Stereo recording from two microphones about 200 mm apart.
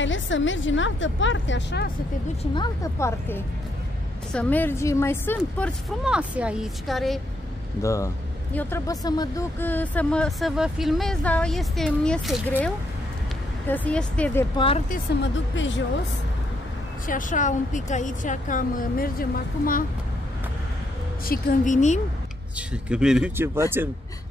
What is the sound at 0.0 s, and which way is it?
A woman's voice, 70° left (ahead or behind).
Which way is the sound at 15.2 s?
70° left (ahead or behind).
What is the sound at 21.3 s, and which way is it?
A woman's voice, 40° left (ahead or behind).